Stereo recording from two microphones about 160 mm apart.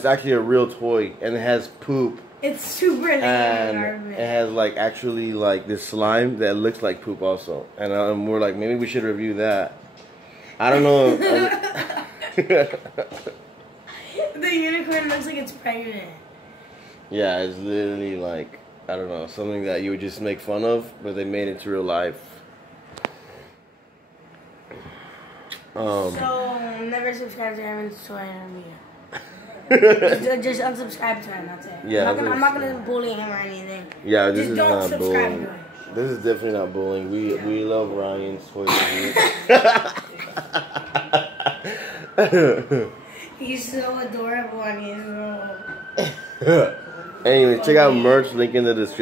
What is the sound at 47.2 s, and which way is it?
Speech, 20° right (ahead or behind).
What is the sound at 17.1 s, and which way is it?
Speech, 5° right (ahead or behind).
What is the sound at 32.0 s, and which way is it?
A man's voice, 30° left (ahead or behind).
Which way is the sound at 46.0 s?
25° right (ahead or behind).